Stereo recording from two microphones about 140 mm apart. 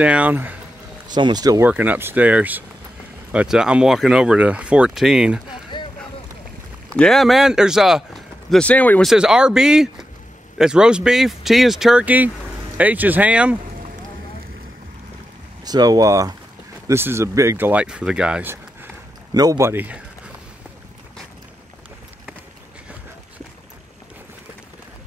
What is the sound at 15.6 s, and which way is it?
Speech, 30° right (ahead or behind).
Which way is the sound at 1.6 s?
10° right (ahead or behind).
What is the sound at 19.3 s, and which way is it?
Speech, 25° right (ahead or behind).